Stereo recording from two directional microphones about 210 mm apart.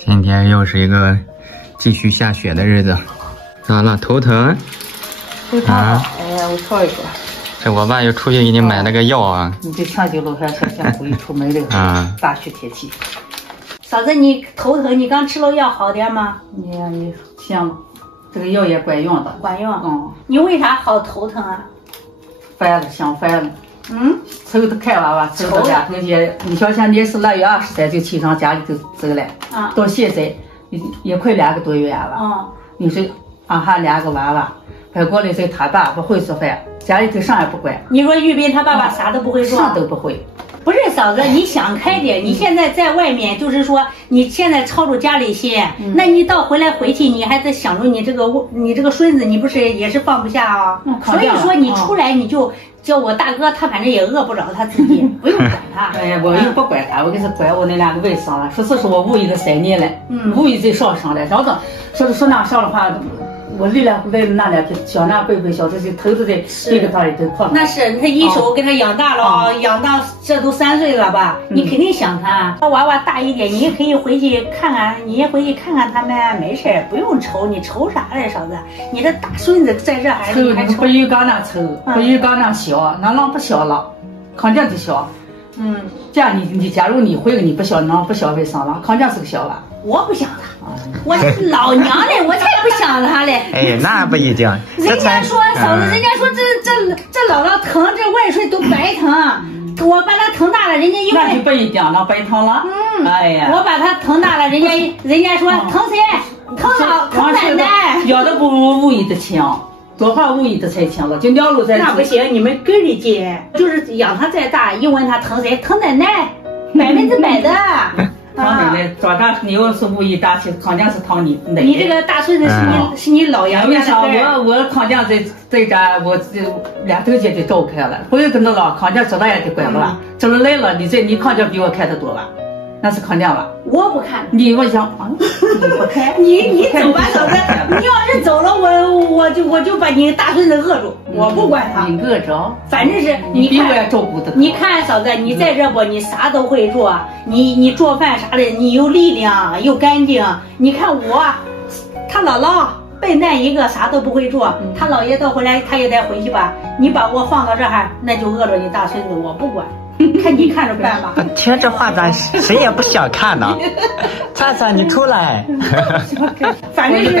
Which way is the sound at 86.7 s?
Centre (ahead or behind).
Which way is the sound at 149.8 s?
5° right (ahead or behind).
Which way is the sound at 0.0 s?
10° right (ahead or behind).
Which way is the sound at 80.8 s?
40° right (ahead or behind).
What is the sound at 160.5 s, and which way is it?
A woman's voice, 5° right (ahead or behind).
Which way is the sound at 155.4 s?
Centre (ahead or behind).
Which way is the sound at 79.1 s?
Centre (ahead or behind).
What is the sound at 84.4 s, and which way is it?
Speech, 5° right (ahead or behind).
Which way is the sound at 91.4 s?
Centre (ahead or behind).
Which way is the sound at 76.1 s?
5° right (ahead or behind).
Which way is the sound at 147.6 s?
5° right (ahead or behind).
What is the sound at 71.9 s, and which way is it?
Speech, centre (ahead or behind).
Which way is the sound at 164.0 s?
10° left (ahead or behind).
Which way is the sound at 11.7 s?
10° right (ahead or behind).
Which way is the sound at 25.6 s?
5° right (ahead or behind).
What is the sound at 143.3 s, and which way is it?
Speech, centre (ahead or behind).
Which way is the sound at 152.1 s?
Centre (ahead or behind).